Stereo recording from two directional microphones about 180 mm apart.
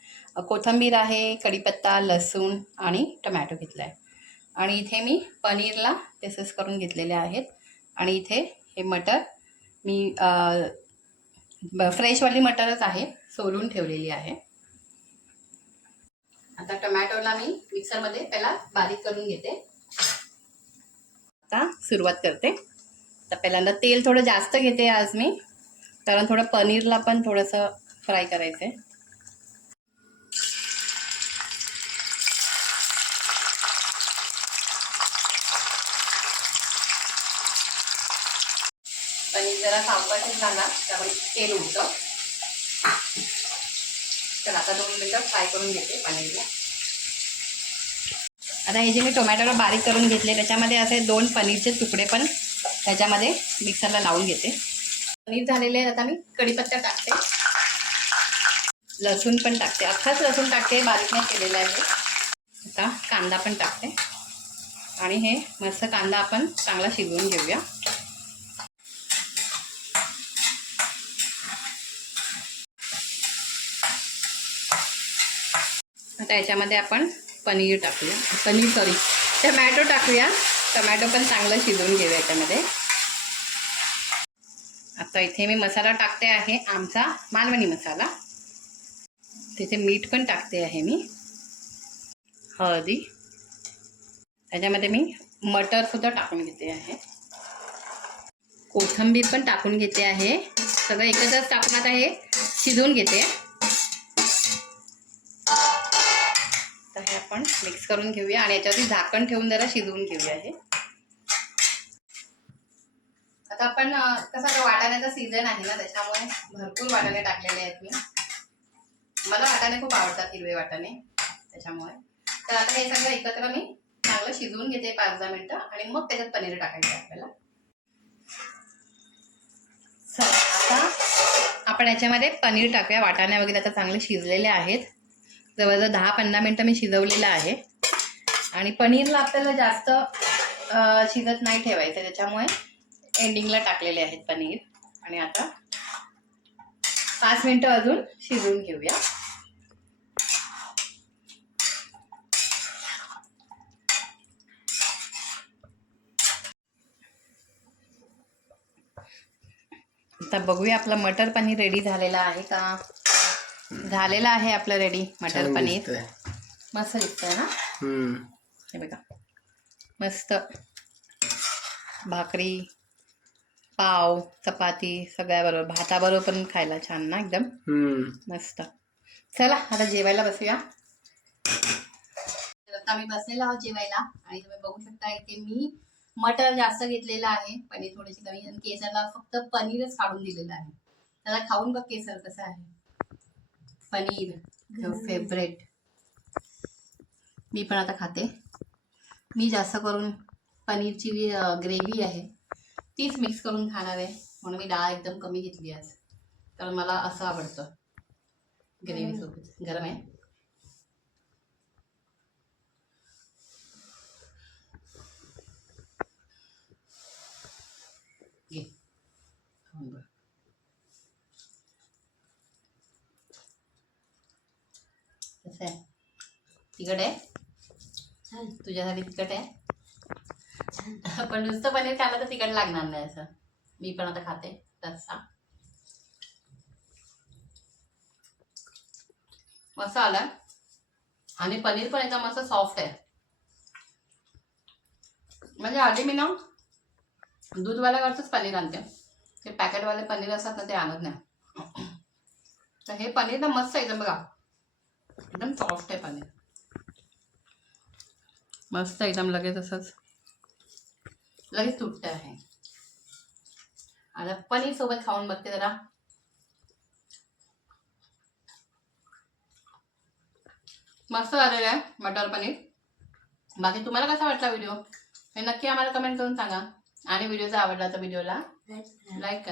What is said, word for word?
कोथिंबीर आहे, कढीपत्ता, लसूण आणि टमॅटो घेतला आहे. आणि इथे मी पनीरला पीसेस करून घेतलेले आहेत. आणि इथे हे मटर मी फ्रेशवाली मटरच आहे, सोलून ठेवलेली आहे. आता टमॅटोला मी मिक्सरमध्ये पहिला बारीक करून घेते. आता सुरुवात करते. तर पहिल्यांदा तेल थोडं जास्त घेते आज मी, कारण थोडं पनीरला पण थोडंसं फ्राय करायचं आहे. पनीर जरा सावकाशच झाला त्यामुळे तेल उडतं. तर आता दोन मिनटं फ्राय करून घेते पनीरला. आता हे जे मी टोमॅटोला बारीक करून घेतले त्याच्यामध्ये असे दोन पनीरचे तुकडे पण त्याच्यामध्ये मिक्सरला लावून घेते. पनीर झालेले आहे. आता मी कढीपत्ता टाकते, लसूण पण टाकते, अख्खाच लसूण टाकते, बारीक नाही केलेलं आहे. आता कांदा पण टाकते आणि हे मस्त कांदा आपण चांगला शिजवून घेऊया. आता याच्यामध्ये आपण पनीर टाकूया, पनीर सॉरी टमॅटो टाकूया. टमॅटो पण चांगलं शिजवून घेऊया याच्यामध्ये. आता इथे मी मसाला टाकते आहे, आमचा मालवणी मसाला. तिथे मीठ पण टाकते आहे मी, हळदी. त्याच्यामध्ये मी मटरसुद्धा टाकून घेते आहे, कोथिंबीर पण टाकून घेते आहे. सगळं एकत्रच टाकून आता हे शिजवून घेते. तर हे आपण मिक्स करून घेऊया आणि याच्यावरती झाकण ठेवून जरा शिजवून घेऊया. हे आता आपण कसं वाटाण्याचा सीझन आहे ना, त्याच्यामुळे भरपूर वाटाणे टाकलेले आहेत मी. मला वाटाणे खूप आवडतात, हिरवे वाटाणे, त्याच्यामुळे. तर आता हे सगळं एकत्र मी चांगलं शिजवून घेते पाच दहा मिनटं आणि मग त्याच्यात पनीर टाकायचं आपल्याला. चला आता आपण याच्यामध्ये पनीर टाकूया. वाटाणे वगैरे आता चांगले शिजलेले आहेत, जवळजवळ दहा पंधरा मिनटं मी शिजवलेलं आहे. आणि पनीरला आपल्याला जास्त शिजत नाही ठेवायचं, त्याच्यामुळे एंडिंगला टाकलेले आहेत पनीर. आणि आता पाच मिनटं अजून शिजवून घेऊया. आता बघूया आपलं मटर पनीर रेडी झालेलं आहे का. झालेलं आहे आपलं रेडी मटर पनीर. मस्त दिसतंय ना. हे बघा, मस्त भाकरी, पाव, चपाती सगळ्याबरोबर, भाताबरोबर पण खायला छान ना, एकदम मस्त. चला आता जेवायला बसूया. आता मी बसलेला आहोत जेवायला आणि तुम्ही बघू शकता इथे मी मटर जास्त घेतलेलं आहे, पनीर थोडीशी कमी, आणि केसरला फक्त पनीरच काढून दिलेलं आहे. त्याला खाऊन बघ केसर कसं आहे. पनीर फेवरेट. मी पण आता खाते. मी जास्त करून पनीरची ग्रेव्ही आहे तीच मिक्स करून खाणार आहे, म्हणून मी डाळ एकदम कमी घेतली आज, कारण मला असं आवडतं ग्रेव्ही सोबत. गरम आहे. घे कसं आहे. तिखट आहे तुझ्यासाठी, तिखट आहे. पण नुसतं पनीर खायला तर तिखट लागणार नाही असं. मी पण आता खाते रस्सा. मस्त आला आणि पनीर पण एकदम मस्त सॉफ्ट आहे. म्हणजे आधी मी ना दूधवाल्याकडचंच पनीर आणते, ते पॅकेटवाले पनीर असतात ना ते आणत नाही. तर हे पनीर ना मस्त एकदम, बघा एकदम सॉफ्ट आहे पनीर, मस्त एकदम. लगेच असंच लगेच तुटतं आहे. आता पनीर सोबत खाऊन बघते जरा. मस्त झालेलं आहे मटर पनीर. बाकी तुम्हाला कसा वाटला व्हिडिओ हे नक्की आम्हाला कमेंट करून सांगा. आणि व्हिडिओ जर आवडला तर व्हिडिओला लाईक करा.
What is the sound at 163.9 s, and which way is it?
A woman's voice, 25° right (ahead or behind).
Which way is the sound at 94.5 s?
50° right (ahead or behind).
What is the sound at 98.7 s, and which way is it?
Speech, 65° right (ahead or behind).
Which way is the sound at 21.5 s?
50° right (ahead or behind).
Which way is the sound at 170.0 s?
45° right (ahead or behind).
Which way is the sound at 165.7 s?
5° right (ahead or behind).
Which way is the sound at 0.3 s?
35° right (ahead or behind).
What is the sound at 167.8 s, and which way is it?
Speech, 5° right (ahead or behind).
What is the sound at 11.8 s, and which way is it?
A woman's voice, 45° right (ahead or behind).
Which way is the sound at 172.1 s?
40° right (ahead or behind).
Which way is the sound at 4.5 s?
55° right (ahead or behind).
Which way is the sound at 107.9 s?
65° right (ahead or behind).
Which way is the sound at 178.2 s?
50° right (ahead or behind).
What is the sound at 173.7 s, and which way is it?
Speech, 45° right (ahead or behind).